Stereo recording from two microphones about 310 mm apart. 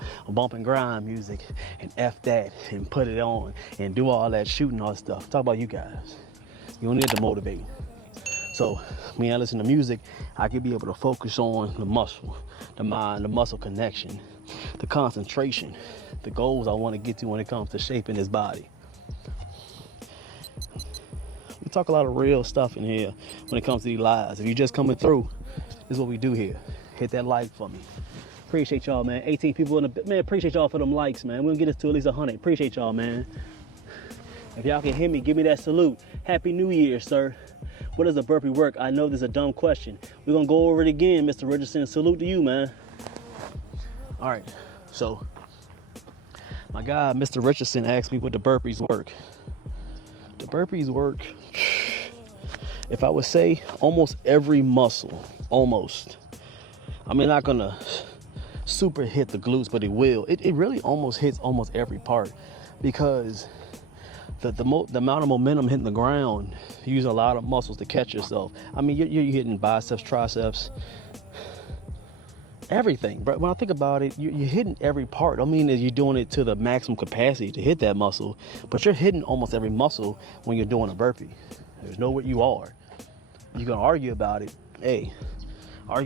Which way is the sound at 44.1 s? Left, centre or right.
Centre.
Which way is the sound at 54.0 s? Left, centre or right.
Centre.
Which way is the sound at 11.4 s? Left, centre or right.
Right.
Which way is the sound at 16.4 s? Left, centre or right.
Right.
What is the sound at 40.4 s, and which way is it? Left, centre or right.
Speech, right.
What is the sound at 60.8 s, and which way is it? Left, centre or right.
Speech, right.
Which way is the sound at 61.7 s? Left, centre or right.
Centre.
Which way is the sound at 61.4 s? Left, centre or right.
Right.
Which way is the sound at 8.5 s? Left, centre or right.
Centre.